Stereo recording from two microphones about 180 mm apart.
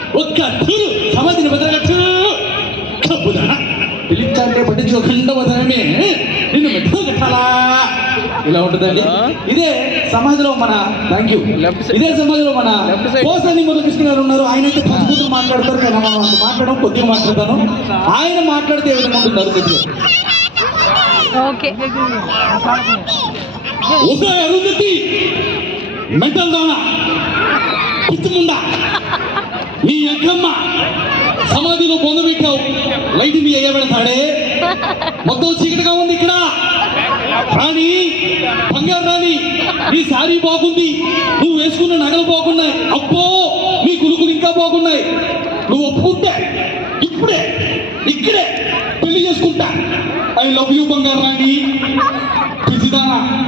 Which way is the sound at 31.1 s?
35° right (ahead or behind).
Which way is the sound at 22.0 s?
40° right (ahead or behind).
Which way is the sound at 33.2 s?
25° right (ahead or behind).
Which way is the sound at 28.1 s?
35° right (ahead or behind).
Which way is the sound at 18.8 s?
40° right (ahead or behind).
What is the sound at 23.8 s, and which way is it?
A child's voice, 45° right (ahead or behind).